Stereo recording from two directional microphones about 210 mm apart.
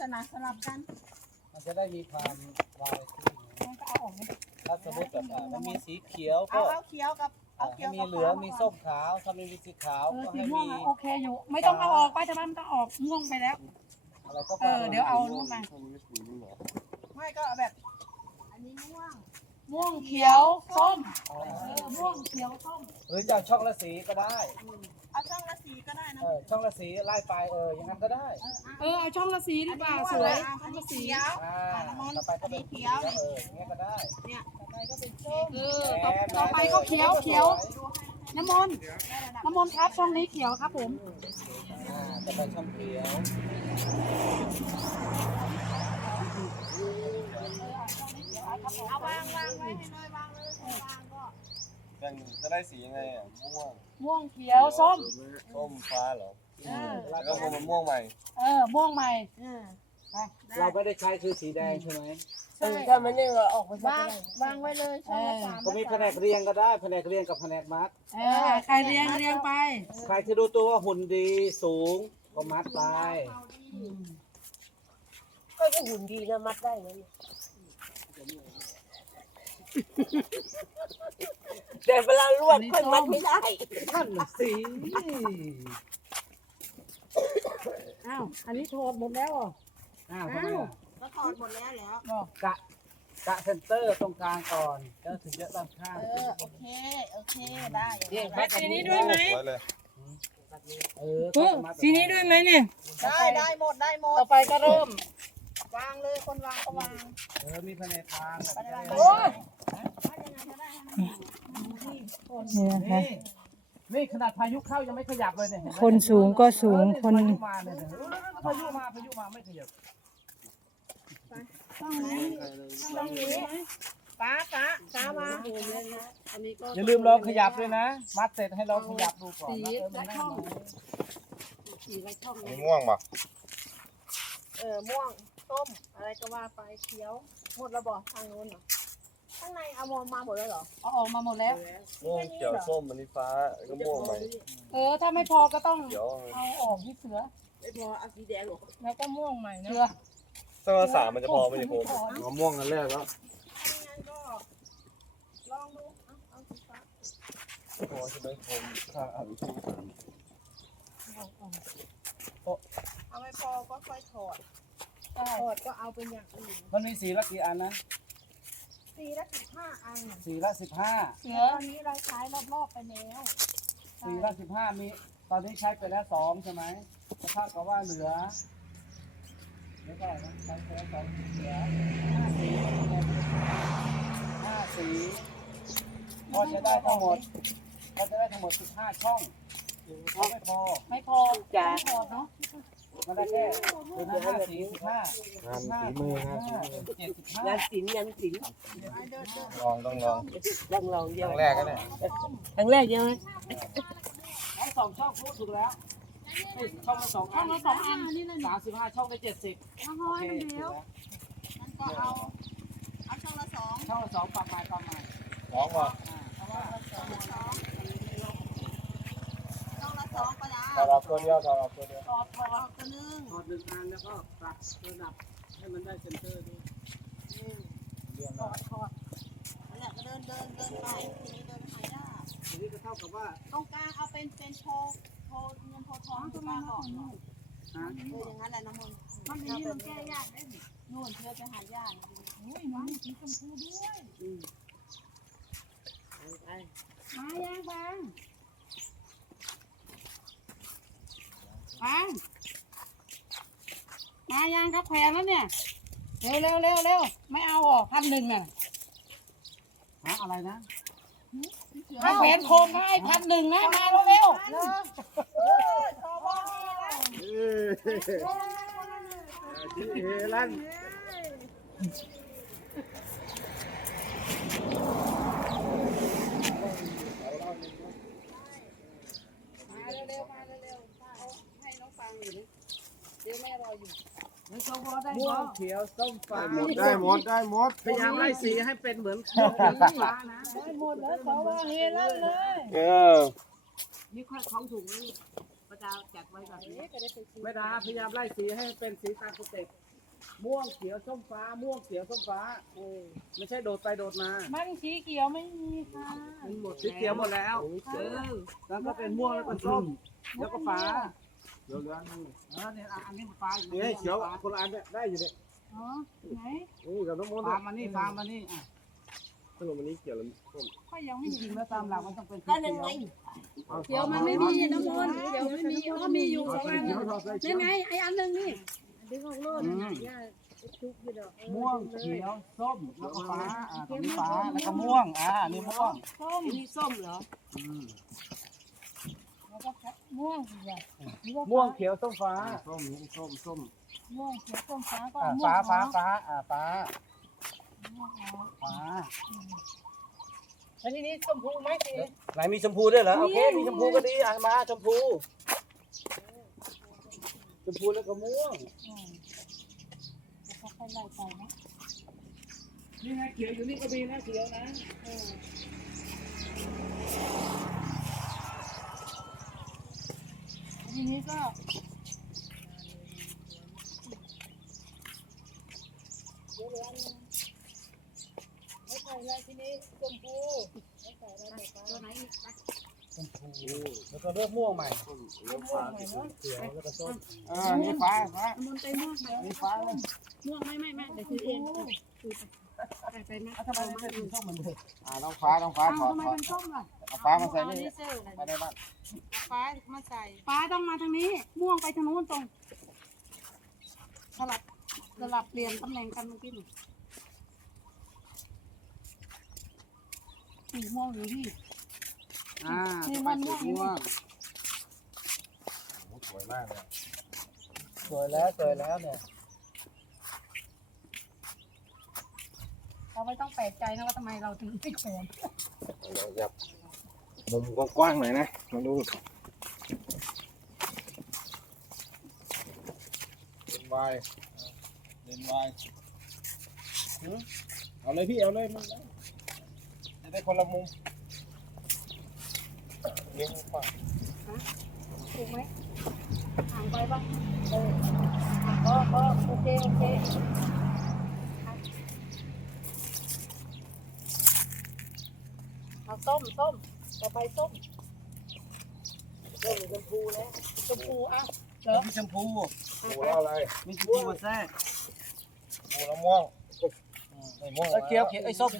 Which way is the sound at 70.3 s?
30° left (ahead or behind).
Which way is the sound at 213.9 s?
40° left (ahead or behind).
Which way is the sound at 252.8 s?
20° left (ahead or behind).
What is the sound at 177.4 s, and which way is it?
Speech, 25° left (ahead or behind).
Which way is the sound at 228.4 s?
20° left (ahead or behind).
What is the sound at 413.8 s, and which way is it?
Drip, 15° left (ahead or behind).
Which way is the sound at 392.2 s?
5° left (ahead or behind).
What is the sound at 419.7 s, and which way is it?
Dog, 20° left (ahead or behind).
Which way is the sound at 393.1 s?
10° left (ahead or behind).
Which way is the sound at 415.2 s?
20° left (ahead or behind).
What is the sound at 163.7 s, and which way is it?
Speech, 5° right (ahead or behind).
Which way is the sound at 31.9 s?
15° left (ahead or behind).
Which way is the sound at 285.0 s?
5° left (ahead or behind).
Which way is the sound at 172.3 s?
25° left (ahead or behind).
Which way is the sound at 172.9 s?
10° right (ahead or behind).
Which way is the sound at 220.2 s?
25° left (ahead or behind).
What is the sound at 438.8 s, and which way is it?
Squish, 50° right (ahead or behind).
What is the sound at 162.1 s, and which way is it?
Walk, 15° left (ahead or behind).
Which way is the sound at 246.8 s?
15° left (ahead or behind).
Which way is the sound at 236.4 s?
25° left (ahead or behind).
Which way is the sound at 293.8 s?
20° left (ahead or behind).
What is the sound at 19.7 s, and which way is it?
Speech, 15° left (ahead or behind).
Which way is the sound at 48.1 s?
40° left (ahead or behind).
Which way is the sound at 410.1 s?
45° right (ahead or behind).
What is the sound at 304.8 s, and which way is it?
Speech, 10° left (ahead or behind).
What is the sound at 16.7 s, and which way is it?
Bird, 15° left (ahead or behind).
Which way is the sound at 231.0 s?
35° right (ahead or behind).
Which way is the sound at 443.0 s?
20° right (ahead or behind).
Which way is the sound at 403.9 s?
15° left (ahead or behind).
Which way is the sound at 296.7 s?
15° left (ahead or behind).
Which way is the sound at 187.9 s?
20° left (ahead or behind).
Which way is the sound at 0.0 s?
15° left (ahead or behind).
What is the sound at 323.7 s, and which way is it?
Speech, 15° left (ahead or behind).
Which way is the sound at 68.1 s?
10° left (ahead or behind).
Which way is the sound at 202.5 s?
25° right (ahead or behind).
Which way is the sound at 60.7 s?
30° left (ahead or behind).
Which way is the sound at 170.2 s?
25° left (ahead or behind).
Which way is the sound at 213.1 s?
25° left (ahead or behind).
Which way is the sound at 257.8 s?
25° left (ahead or behind).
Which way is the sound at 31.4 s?
30° left (ahead or behind).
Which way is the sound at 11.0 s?
10° left (ahead or behind).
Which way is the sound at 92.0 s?
5° left (ahead or behind).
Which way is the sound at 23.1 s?
40° left (ahead or behind).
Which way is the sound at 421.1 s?
5° left (ahead or behind).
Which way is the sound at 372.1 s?
55° left (ahead or behind).